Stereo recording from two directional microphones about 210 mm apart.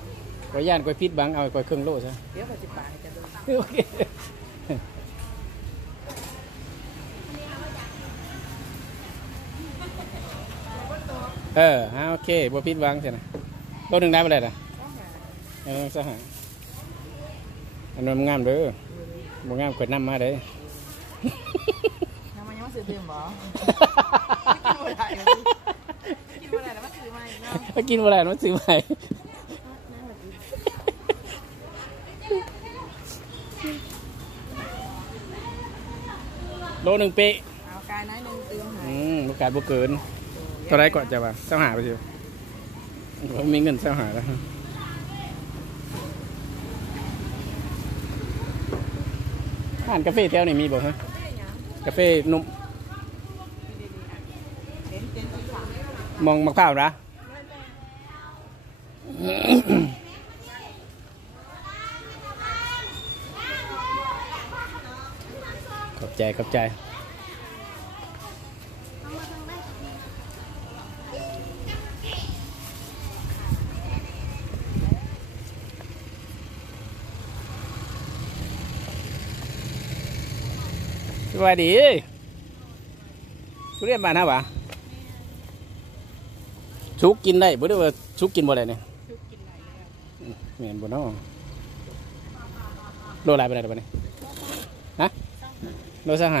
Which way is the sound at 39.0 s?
40° right (ahead or behind).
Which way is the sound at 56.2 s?
30° right (ahead or behind).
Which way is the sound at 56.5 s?
15° right (ahead or behind).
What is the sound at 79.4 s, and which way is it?
Vehicle, 45° left (ahead or behind).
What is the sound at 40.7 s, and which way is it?
Speech, 45° right (ahead or behind).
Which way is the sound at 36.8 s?
30° right (ahead or behind).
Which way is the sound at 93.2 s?
25° right (ahead or behind).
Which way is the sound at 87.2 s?
25° right (ahead or behind).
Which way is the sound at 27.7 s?
25° right (ahead or behind).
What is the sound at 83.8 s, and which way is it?
Speech, 10° right (ahead or behind).